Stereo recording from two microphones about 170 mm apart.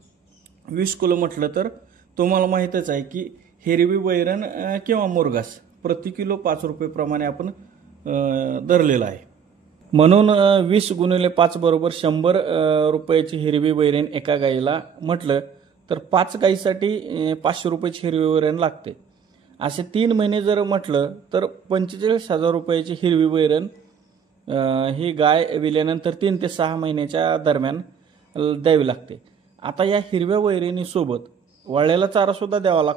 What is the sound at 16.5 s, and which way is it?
Speech, 30° right (ahead or behind).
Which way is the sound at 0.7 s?
60° right (ahead or behind).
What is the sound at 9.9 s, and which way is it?
A man's voice, 40° right (ahead or behind).